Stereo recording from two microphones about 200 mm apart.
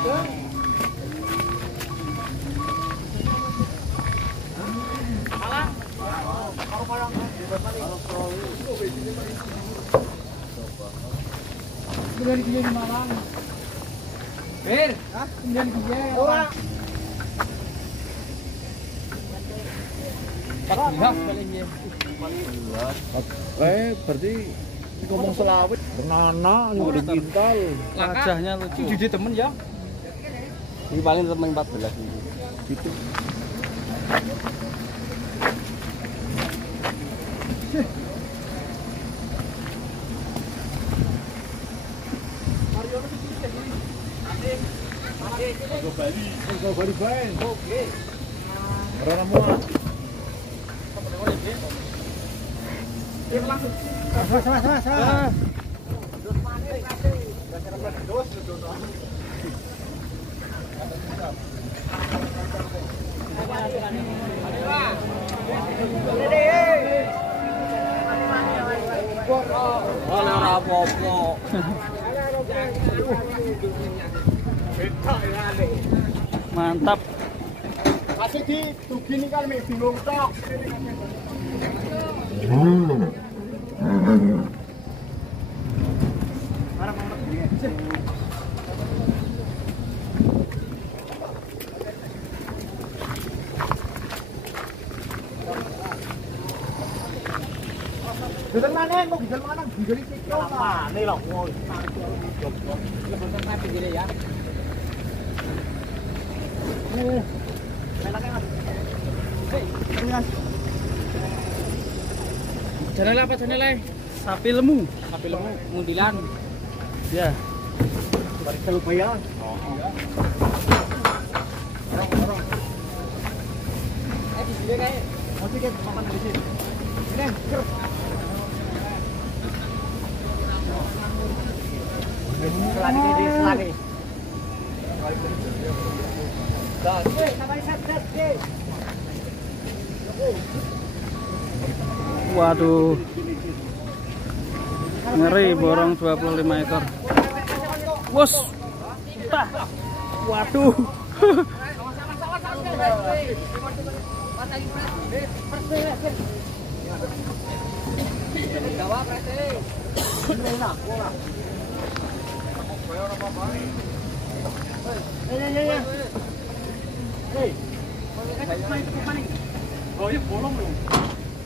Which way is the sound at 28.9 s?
55° left (ahead or behind).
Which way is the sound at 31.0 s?
30° left (ahead or behind).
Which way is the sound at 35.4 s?
10° left (ahead or behind).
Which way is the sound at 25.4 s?
55° right (ahead or behind).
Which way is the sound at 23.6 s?
50° right (ahead or behind).